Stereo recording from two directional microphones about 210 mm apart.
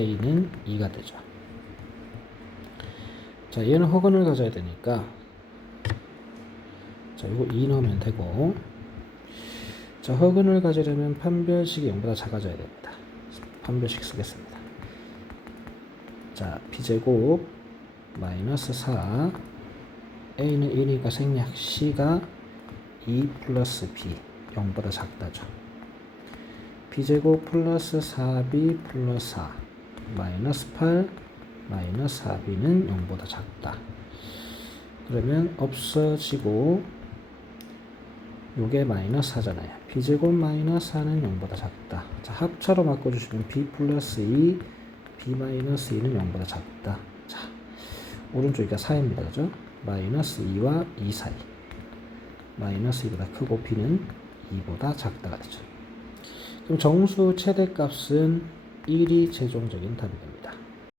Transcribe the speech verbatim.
A는 이가 되죠. 자, 얘는 허근을 가져야 되니까 자, 이거 이 넣으면 되고, 자, 허근을 가지려면 판별식이 영보다 작아져야 됩니다. 판별식 쓰겠습니다. 자, b제곱 마이너스 사, A는 일이니까 생략, C가 이 플러스 B, 영보다 작다죠. b제곱 플러스 사 비 플러스 사, 마이너스 팔, 마이너스 사 비는 영보다 작다. 그러면 없어지고, 요게 마이너스 사잖아요. b제곱 마이너스 사는 영보다 작다. 자, 합차로 바꿔주시면 b 플러스 이, b 마이너스 이는 영보다 작다. 자, 오른쪽이가 사입니다. 그죠? 마이너스 이와 이 사이. 마이너스 이보다 크고 b는 이보다 작다가 되죠. 그럼 정수 최대값은 일이 최종적인 답이 됩니다.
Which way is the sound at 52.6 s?
15° left (ahead or behind).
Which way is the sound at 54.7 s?
15° left (ahead or behind).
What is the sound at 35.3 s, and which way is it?
Speech, 20° left (ahead or behind).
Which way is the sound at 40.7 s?
15° left (ahead or behind).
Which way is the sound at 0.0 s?
20° left (ahead or behind).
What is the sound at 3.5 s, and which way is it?
Speech, 20° left (ahead or behind).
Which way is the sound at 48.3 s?
15° left (ahead or behind).